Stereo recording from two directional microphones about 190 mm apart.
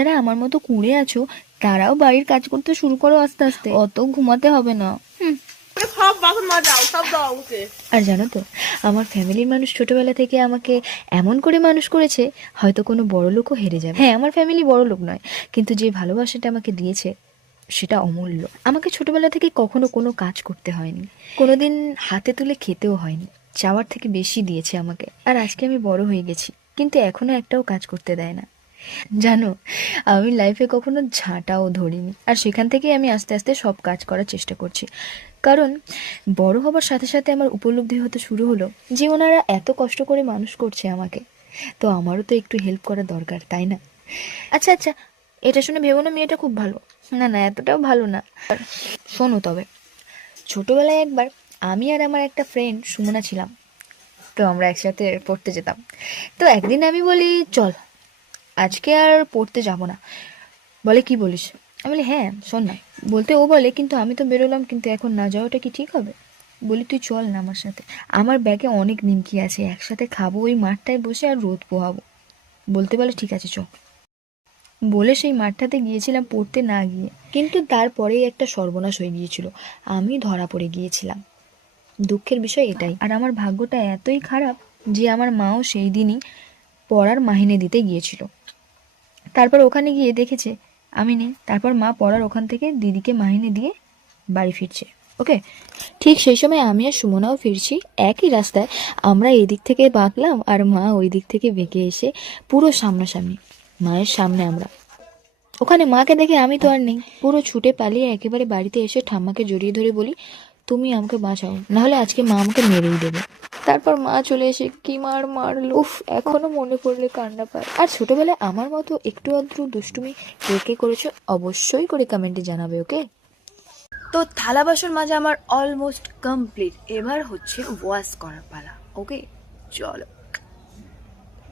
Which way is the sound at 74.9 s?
55° right (ahead or behind).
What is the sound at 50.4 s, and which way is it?
Speech, 40° right (ahead or behind).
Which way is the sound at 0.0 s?
50° right (ahead or behind).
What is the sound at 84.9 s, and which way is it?
Speech, 50° right (ahead or behind).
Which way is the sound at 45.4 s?
60° right (ahead or behind).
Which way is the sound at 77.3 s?
35° right (ahead or behind).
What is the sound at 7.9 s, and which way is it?
Speech, 40° right (ahead or behind).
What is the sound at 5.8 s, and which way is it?
Speech, 5° left (ahead or behind).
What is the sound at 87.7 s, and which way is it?
A woman's voice, 50° right (ahead or behind).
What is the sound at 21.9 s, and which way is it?
Speech, 45° right (ahead or behind).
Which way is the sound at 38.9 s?
35° right (ahead or behind).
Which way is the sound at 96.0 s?
25° right (ahead or behind).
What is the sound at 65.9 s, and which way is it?
Speech, 55° right (ahead or behind).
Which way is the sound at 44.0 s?
40° right (ahead or behind).